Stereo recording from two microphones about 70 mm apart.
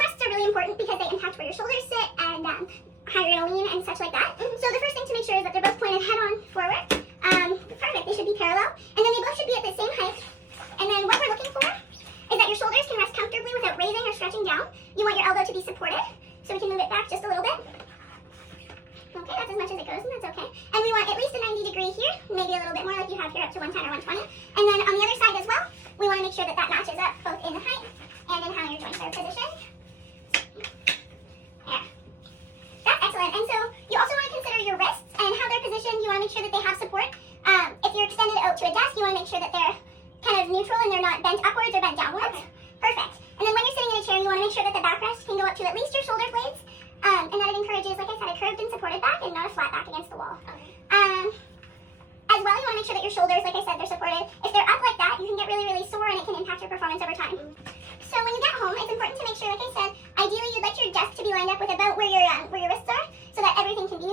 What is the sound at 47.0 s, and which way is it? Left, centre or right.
Speech, left.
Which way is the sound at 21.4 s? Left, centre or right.
Left.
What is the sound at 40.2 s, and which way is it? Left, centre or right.
A child's voice, left.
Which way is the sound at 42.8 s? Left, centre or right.
Left.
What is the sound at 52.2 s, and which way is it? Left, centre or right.
Speech, left.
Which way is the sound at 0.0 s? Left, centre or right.
Left.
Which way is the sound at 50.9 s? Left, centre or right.
Left.